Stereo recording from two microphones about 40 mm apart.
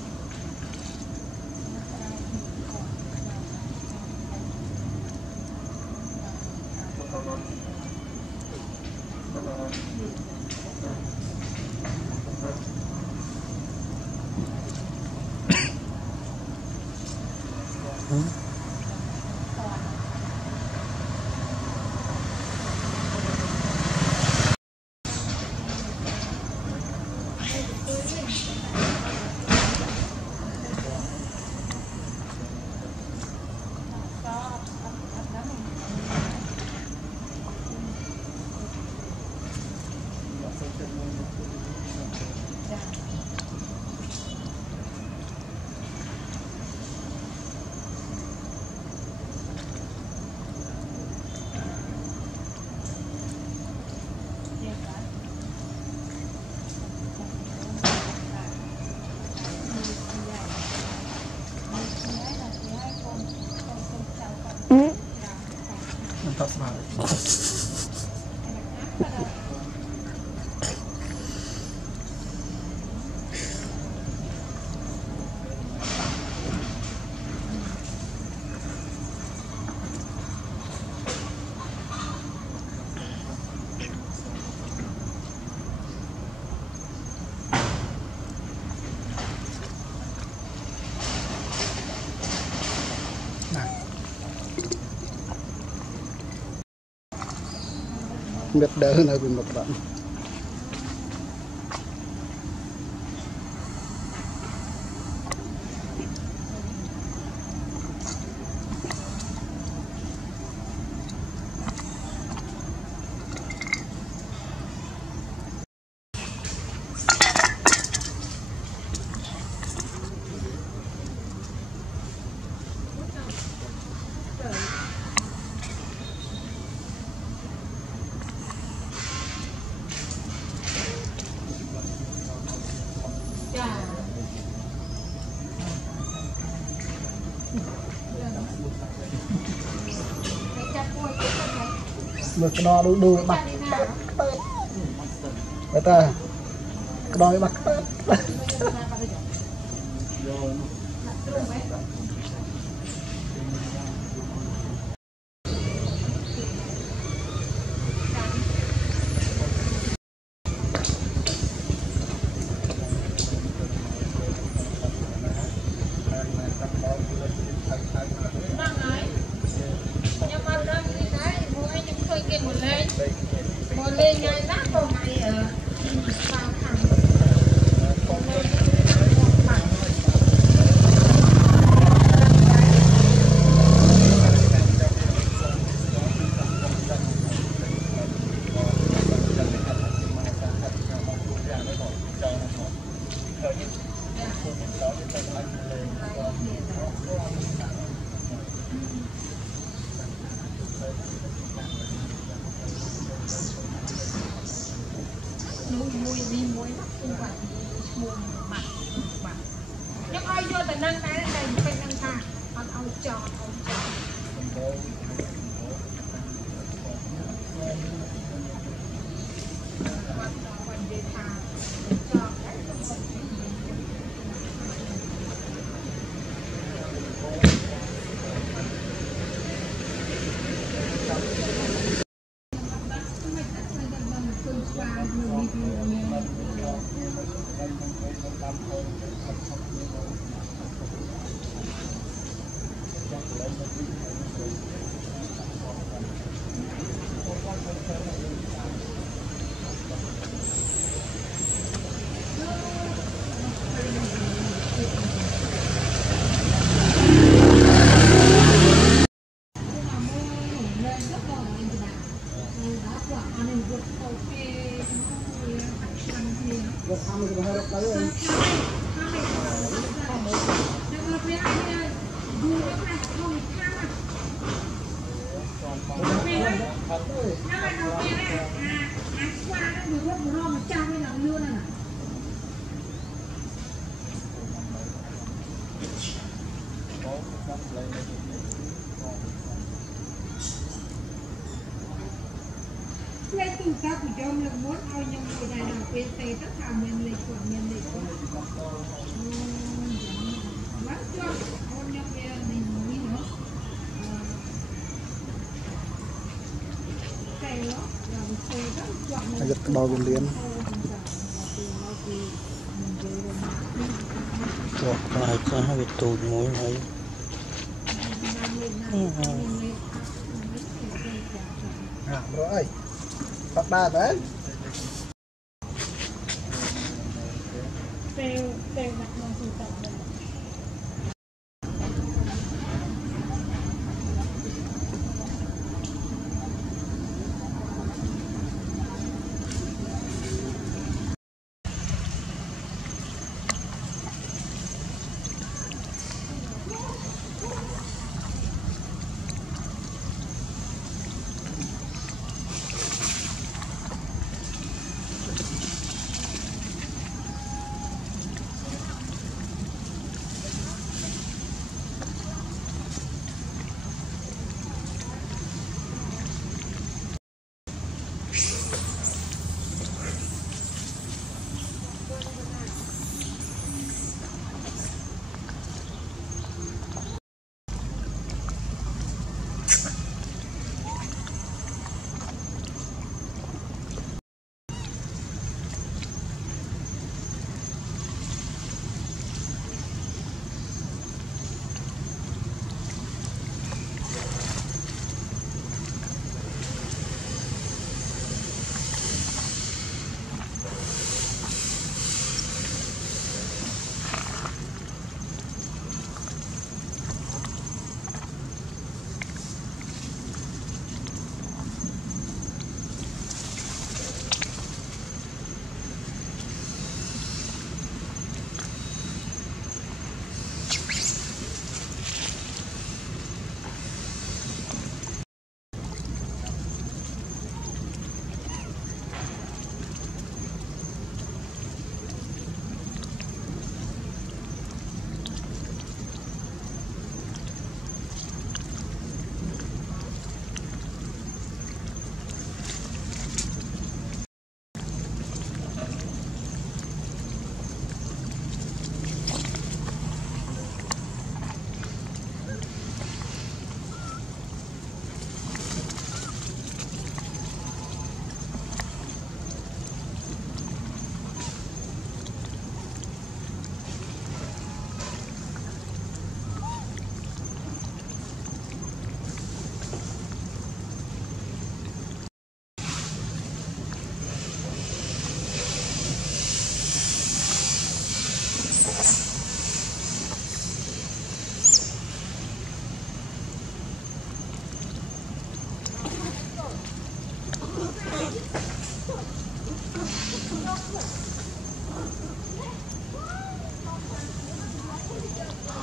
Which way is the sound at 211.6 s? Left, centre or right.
Right.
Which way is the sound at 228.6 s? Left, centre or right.
Centre.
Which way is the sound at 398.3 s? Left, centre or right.
Centre.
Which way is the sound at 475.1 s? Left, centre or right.
Centre.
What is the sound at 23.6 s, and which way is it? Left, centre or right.
Vehicle, centre.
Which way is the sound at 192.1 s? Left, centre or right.
Centre.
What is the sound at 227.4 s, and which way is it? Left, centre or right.
Basketball bounce, right.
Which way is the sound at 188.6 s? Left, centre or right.
Centre.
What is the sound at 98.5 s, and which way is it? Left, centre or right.
Speech, left.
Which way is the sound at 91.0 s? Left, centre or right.
Centre.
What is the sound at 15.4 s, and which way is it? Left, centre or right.
Cough, left.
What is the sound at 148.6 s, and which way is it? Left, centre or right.
Speech, right.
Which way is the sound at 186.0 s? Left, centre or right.
Centre.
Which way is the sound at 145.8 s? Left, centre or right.
Centre.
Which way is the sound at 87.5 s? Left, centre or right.
Centre.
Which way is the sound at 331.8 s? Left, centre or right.
Centre.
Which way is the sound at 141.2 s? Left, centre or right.
Centre.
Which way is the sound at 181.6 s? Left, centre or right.
Centre.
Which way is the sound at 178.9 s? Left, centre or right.
Centre.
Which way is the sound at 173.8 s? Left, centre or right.
Right.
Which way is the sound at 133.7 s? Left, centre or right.
Centre.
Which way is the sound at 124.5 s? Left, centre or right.
Centre.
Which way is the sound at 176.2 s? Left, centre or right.
Right.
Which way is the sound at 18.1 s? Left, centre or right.
Centre.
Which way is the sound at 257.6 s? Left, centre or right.
Left.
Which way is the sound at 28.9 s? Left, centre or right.
Centre.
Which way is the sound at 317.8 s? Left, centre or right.
Left.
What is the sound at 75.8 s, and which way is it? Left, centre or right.
Vehicle, centre.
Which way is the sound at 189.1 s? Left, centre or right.
Centre.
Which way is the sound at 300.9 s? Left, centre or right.
Centre.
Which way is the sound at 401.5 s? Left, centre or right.
Centre.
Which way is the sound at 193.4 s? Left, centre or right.
Right.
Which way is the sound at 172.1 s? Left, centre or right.
Right.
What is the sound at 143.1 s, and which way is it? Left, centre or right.
Speech, centre.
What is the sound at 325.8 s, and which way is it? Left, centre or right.
Train, left.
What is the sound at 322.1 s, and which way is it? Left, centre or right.
Speech, centre.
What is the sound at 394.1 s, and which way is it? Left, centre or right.
Vehicle, centre.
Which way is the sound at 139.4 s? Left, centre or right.
Centre.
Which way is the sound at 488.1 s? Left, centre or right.
Centre.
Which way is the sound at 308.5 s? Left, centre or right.
Centre.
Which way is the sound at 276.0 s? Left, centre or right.
Centre.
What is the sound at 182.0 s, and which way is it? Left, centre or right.
Vehicle, centre.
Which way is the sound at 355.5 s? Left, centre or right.
Centre.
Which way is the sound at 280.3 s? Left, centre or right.
Centre.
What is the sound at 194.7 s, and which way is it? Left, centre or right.
Vehicle, centre.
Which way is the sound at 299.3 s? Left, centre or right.
Centre.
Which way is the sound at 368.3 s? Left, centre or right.
Right.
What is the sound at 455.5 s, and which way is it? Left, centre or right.
Vehicle, centre.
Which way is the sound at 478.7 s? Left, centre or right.
Centre.